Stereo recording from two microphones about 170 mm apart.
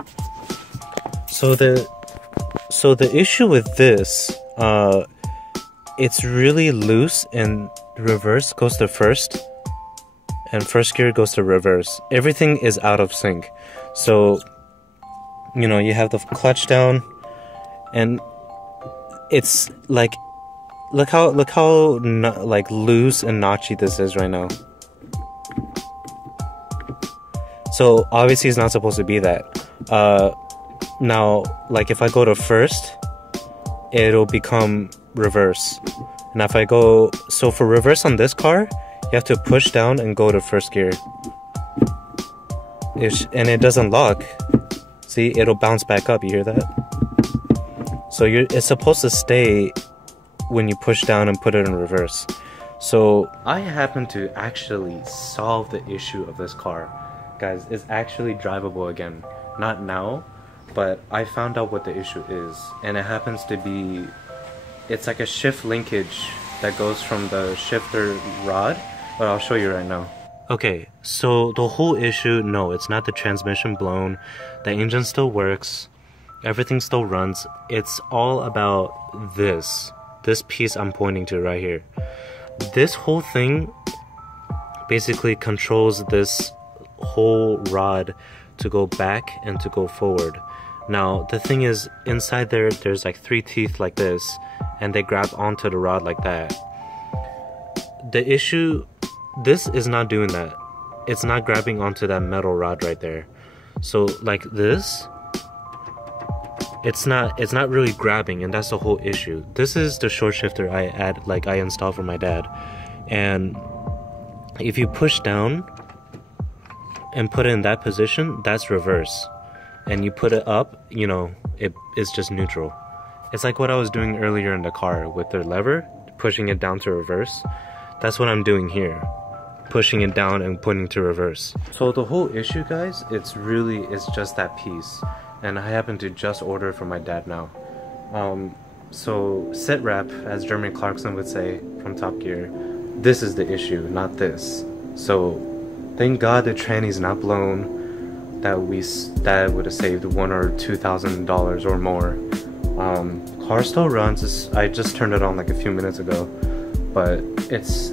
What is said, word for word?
So the so the issue with this, uh, it's really loose, and reverse goes to first, and first gear goes to reverse. Everything is out of sync. So, you know, you have the clutch down, and it's like, look how look how no, like loose and notchy this is right now. So obviously it's not supposed to be that. Uh, now, like if I go to first, it'll become reverse. And if I go, so for reverse on this car, you have to push down and go to first gear. It's, and it doesn't lock. See, it'll bounce back up, you hear that? So you're, it's supposed to stay when you push down and put it in reverse. So I happen to actually solve the issue of this car. Guys, it's actually drivable again. Not now, but I found out what the issue is. And it happens to be, it's like a shift linkage that goes from the shifter rod, but I'll show you right now. Okay, so the whole issue, no, it's not the transmission blown. The engine still works. Everything still runs. It's all about this. This piece I'm pointing to right here. This whole thing basically controls this whole rod to go back and to go forward. Now the thing is, inside there there's like three teeth like this, and they grab onto the rod like that. The issue, this is not doing that. It's not grabbing onto that metal rod right there. So like this, it's not it's not really grabbing, and that's the whole issue. This is the short shifter I add like I installed for my dad, and if you push down and put it in that position, that's reverse. And you put it up, you know, it is just neutral. It's like what I was doing earlier in the car with the lever, pushing it down to reverse. That's what I'm doing here, pushing it down and putting to reverse. So the whole issue, guys, it's really, it's just that piece. And I happen to just order it for my dad now. Um, so sit rep, as Jeremy Clarkson would say from Top Gear, this is the issue, not this. So thank God the tranny's not blown. That we that would have saved one or two thousand dollars or more. Um, car still runs. It's, I just turned it on like a few minutes ago, but it's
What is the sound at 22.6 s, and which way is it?
Speech, 5° left (ahead or behind).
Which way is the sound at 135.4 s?
Centre (ahead or behind).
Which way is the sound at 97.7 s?
Centre (ahead or behind).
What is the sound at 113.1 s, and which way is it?
Speech, centre (ahead or behind).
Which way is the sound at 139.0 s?
Centre (ahead or behind).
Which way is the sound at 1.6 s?
30° left (ahead or behind).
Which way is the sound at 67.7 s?
Centre (ahead or behind).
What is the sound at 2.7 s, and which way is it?
Speech, 10° left (ahead or behind).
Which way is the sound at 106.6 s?
Centre (ahead or behind).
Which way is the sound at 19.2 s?
Centre (ahead or behind).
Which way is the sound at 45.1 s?
5° left (ahead or behind).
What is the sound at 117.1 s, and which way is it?
Speech, 5° left (ahead or behind).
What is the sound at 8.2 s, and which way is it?
Speech, 15° left (ahead or behind).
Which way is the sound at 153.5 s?
Centre (ahead or behind).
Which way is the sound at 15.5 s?
Centre (ahead or behind).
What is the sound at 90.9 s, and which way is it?
Speech, 5° left (ahead or behind).